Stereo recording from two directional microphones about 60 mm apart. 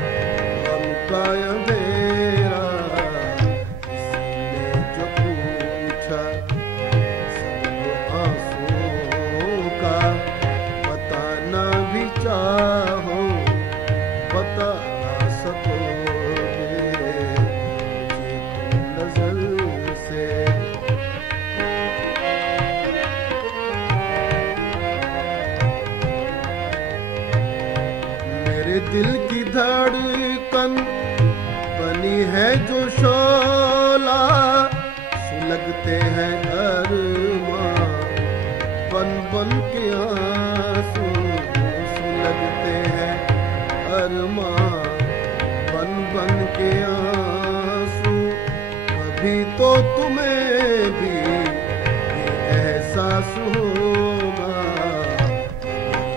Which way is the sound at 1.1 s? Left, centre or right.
Left.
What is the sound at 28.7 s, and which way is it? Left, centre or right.
Music, left.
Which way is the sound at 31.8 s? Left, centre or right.
Left.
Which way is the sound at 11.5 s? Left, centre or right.
Left.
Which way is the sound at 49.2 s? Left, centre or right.
Left.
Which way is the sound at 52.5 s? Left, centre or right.
Left.